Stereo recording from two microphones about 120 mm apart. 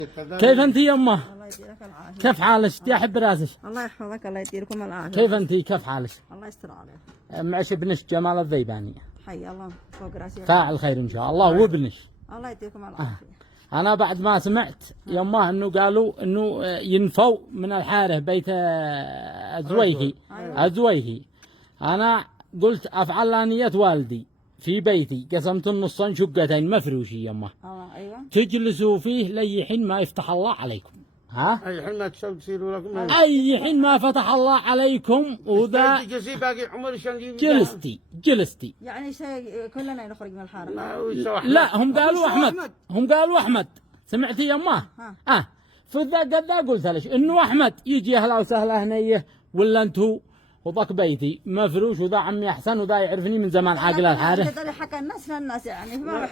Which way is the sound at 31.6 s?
10° right (ahead or behind).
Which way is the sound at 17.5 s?
55° right (ahead or behind).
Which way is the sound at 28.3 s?
65° right (ahead or behind).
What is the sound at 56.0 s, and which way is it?
A man's voice, 10° right (ahead or behind).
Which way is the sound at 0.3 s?
45° right (ahead or behind).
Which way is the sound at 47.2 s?
55° right (ahead or behind).